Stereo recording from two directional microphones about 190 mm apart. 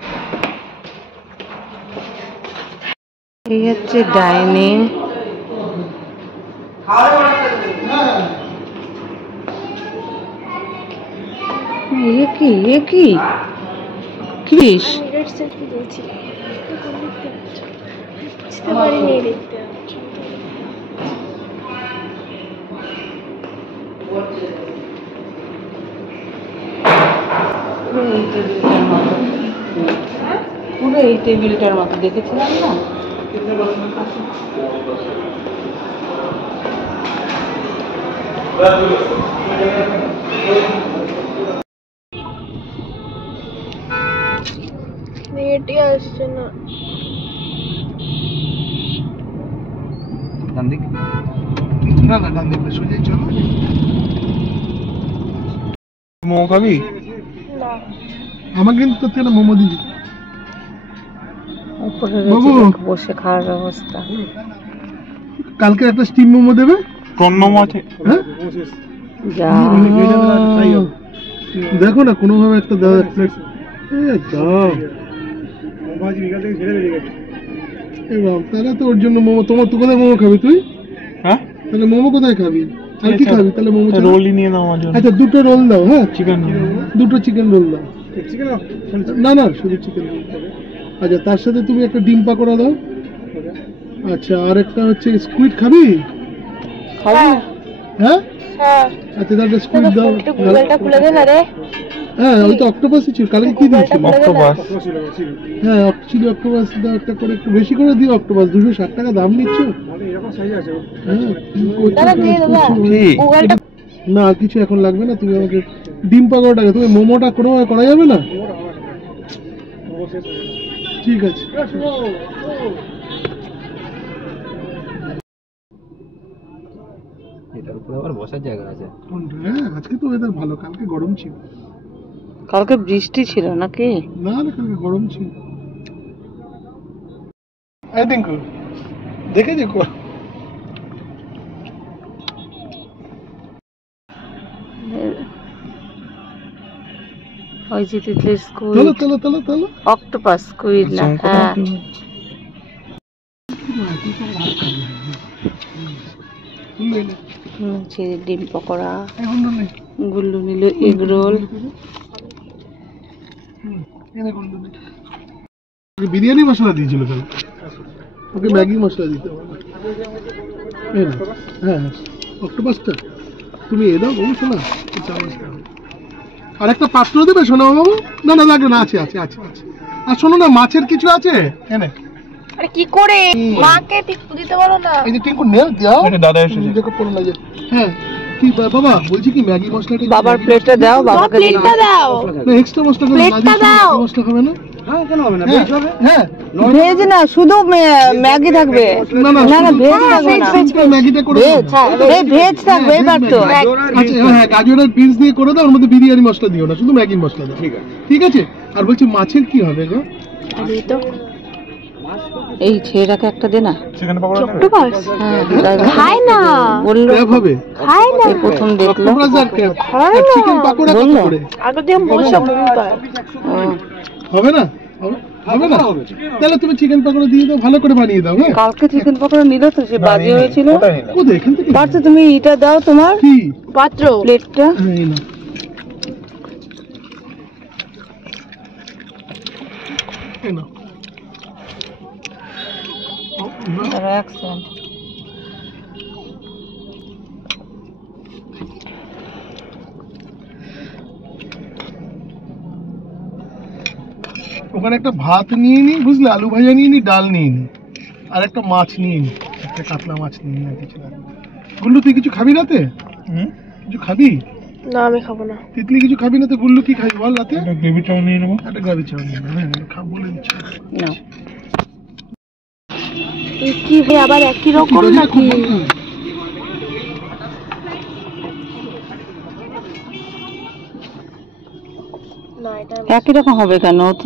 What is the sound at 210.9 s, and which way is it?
Speech, centre (ahead or behind).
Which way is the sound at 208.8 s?
55° left (ahead or behind).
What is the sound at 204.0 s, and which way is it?
A man's voice, 60° left (ahead or behind).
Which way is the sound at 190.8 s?
5° right (ahead or behind).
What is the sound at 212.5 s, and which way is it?
Speech, 25° right (ahead or behind).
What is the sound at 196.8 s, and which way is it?
Speech, 10° left (ahead or behind).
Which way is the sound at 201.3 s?
15° right (ahead or behind).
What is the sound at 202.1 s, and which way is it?
Speech, 5° left (ahead or behind).